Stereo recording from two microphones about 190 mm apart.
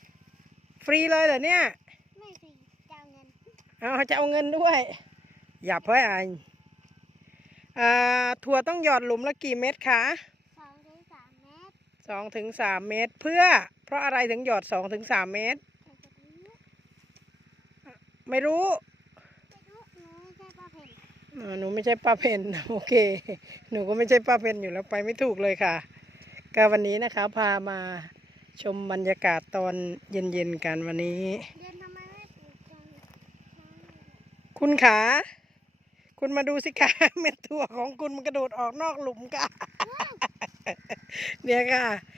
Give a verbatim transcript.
ฟรีเลยเหรอเนี่ยไม่ฟรีจะเอาเงินเอาจะเอาเงินด้วยอย่าเพิ่งอ่านอ่าถั่วต้องหยอดหลุมละกี่เม็ดคะสองถึงสามเม็ดสองถึงสามเม็ดเพื่อเพราะอะไรถึงหยอดสองถึงสามเม็ดไม่รู้หนูไม่ใช่ป้าเพนโอเคหนูก็ไม่ใช่ป้าเพนอยู่แล้วไปไม่ถูกเลยค่ะก็วันนี้นะคะพามาชมบรรยากาศตอนเย็นๆกันวันนี้คุณขาคุณมาดูสิคะเม็ดถั่วของคุณมันกระโดดออกนอกหลุมค่ะเนี่ยค่ะ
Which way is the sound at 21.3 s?
20° right (ahead or behind).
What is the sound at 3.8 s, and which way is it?
A man's voice, 10° right (ahead or behind).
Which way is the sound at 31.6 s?
60° right (ahead or behind).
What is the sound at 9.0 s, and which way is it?
A woman's voice, centre (ahead or behind).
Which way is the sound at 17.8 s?
10° right (ahead or behind).